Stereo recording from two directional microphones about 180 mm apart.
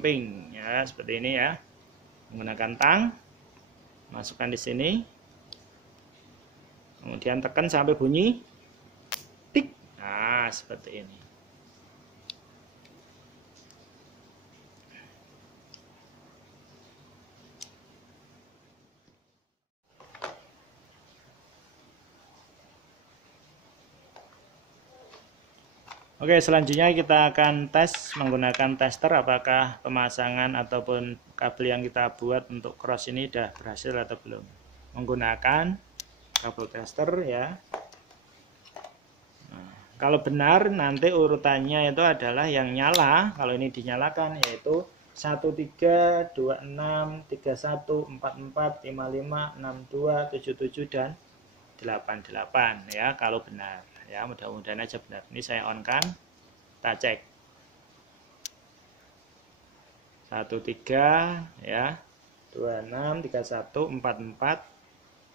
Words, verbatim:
Ping ya, seperti ini ya. Menggunakan tang, masukkan di sini. Kemudian tekan sampai bunyi tik. Nah, seperti ini. Oke, selanjutnya kita akan tes menggunakan tester apakah pemasangan ataupun kabel yang kita buat untuk cross ini sudah berhasil atau belum. Menggunakan kabel tester ya. Nah, kalau benar nanti urutannya itu adalah yang nyala. Kalau ini dinyalakan yaitu satu tiga, dua enam, tiga satu, empat empat, lima lima, enam dua, tujuh tujuh dan delapan delapan ya, kalau benar. Ya, mudah-mudahan aja benar. Ini saya on kan, kita cek satu tiga ya, dua enam, tiga satu, empat empat,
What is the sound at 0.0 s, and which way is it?
Speech, 50° right (ahead or behind).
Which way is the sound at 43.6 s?
50° right (ahead or behind).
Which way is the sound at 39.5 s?
50° right (ahead or behind).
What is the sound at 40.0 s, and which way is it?
Speech, 50° right (ahead or behind).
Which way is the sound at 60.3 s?
45° right (ahead or behind).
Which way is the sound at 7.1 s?
50° right (ahead or behind).